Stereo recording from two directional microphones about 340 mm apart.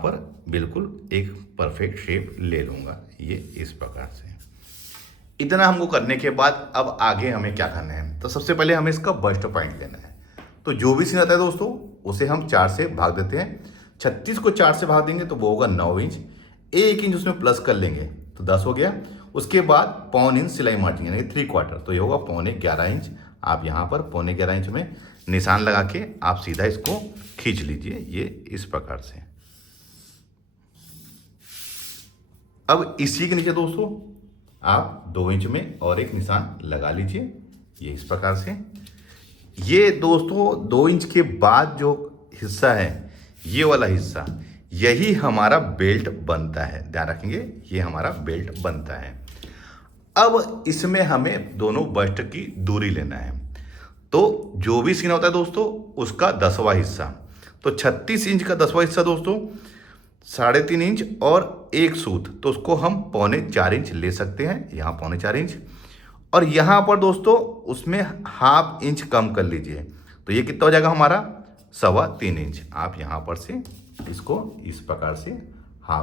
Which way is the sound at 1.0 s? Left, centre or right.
Right.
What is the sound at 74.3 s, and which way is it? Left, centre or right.
Speech, centre.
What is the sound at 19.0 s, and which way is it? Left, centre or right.
Speech, centre.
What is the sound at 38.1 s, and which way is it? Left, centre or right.
Speech, centre.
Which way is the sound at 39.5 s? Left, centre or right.
Centre.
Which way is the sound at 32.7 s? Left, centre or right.
Centre.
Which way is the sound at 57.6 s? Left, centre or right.
Centre.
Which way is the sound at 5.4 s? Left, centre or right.
Centre.